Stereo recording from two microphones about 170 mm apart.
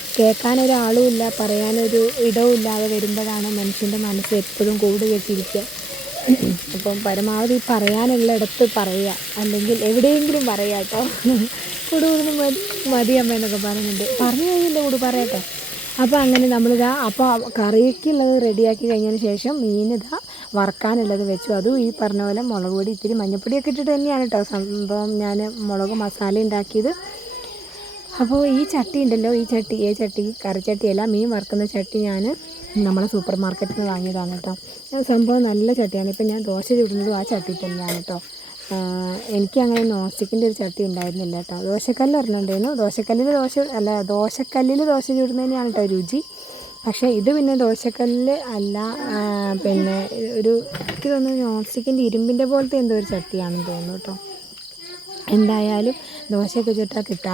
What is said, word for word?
കേൾക്കാനൊരാളുമില്ല, പറയാനൊരു ഇടവും ഇല്ലാതെ വരുമ്പോഴാണ് മനുഷ്യൻ്റെ മനസ്സ് എപ്പോഴും കൂട് കെട്ടിയിരിക്കുക. അപ്പം പരമാവധി പറയാനുള്ളിടത്ത് പറയുക, അല്ലെങ്കിൽ എവിടെയെങ്കിലും പറയുക കേട്ടോ. കൂട് കൂടുന്നു മതി മതി അമ്മ എന്നൊക്കെ പറയുന്നുണ്ട്, പറഞ്ഞു കഴിഞ്ഞിട്ട് കൂട് പറയട്ടെ. അപ്പോൾ അങ്ങനെ നമ്മളിതാ അപ്പോൾ കറിക്കുള്ളത് റെഡിയാക്കി കഴിഞ്ഞതിന് ശേഷം മീനിതാ വറുക്കാനുള്ളത് വെച്ചു. അതും ഈ പറഞ്ഞ പോലെ മുളക് പൊടി ഇത്തിരി മഞ്ഞൾപ്പൊടിയൊക്കെ ഇട്ടിട്ട് തന്നെയാണ് കേട്ടോ സംഭവം ഞാൻ മുളക് മസാല ഉണ്ടാക്കിയത്. അപ്പോൾ ഈ ചട്ടി ഉണ്ടല്ലോ, ഈ ചട്ടി ഈ ചട്ടി കറിച്ചട്ടിയല്ല, മീൻ വറുക്കുന്ന ചട്ടി ഞാൻ നമ്മളെ സൂപ്പർ മാർക്കറ്റിൽ നിന്ന് വാങ്ങിയതാണ് കേട്ടോ. സംഭവം നല്ല ചട്ടിയാണ്. ഇപ്പം ഞാൻ ദോശ ചുടുന്നതും ആ ചട്ടി തന്നെയാണ് കേട്ടോ. എനിക്കങ്ങനെ നോൺ സ്റ്റിക്കിൻ്റെ ഒരു ചട്ടി ഉണ്ടായിരുന്നില്ല കേട്ടോ. ദോശക്കല്ല് ഒരെണ്ണമുണ്ടായിരുന്നു. ദോശക്കല്ലിൽ ദോശ അല്ല ദോശക്കല്ലിൽ ദോശ ചുടുന്നതിനാണ് കേട്ടോ രുചി. പക്ഷേ ഇത് പിന്നെ ദോശക്കല്ല് അല്ല, പിന്നെ ഒരു എനിക്ക് തോന്നുന്നു നോൺ സ്റ്റിക്കിൻ്റെ ഇരുമ്പിൻ്റെ പോലത്തെ എന്തോ ഒരു ചട്ടിയാണെന്ന് തോന്നുന്നു കേട്ടോ. എന്തായാലും ദോശയൊക്കെ ചുട്ടാൽ കിട്ടാം.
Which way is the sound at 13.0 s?
5° left (ahead or behind).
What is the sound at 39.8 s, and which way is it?
Speech, 30° left (ahead or behind).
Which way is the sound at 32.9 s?
25° left (ahead or behind).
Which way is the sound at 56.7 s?
25° left (ahead or behind).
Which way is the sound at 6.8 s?
25° left (ahead or behind).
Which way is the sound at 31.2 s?
25° left (ahead or behind).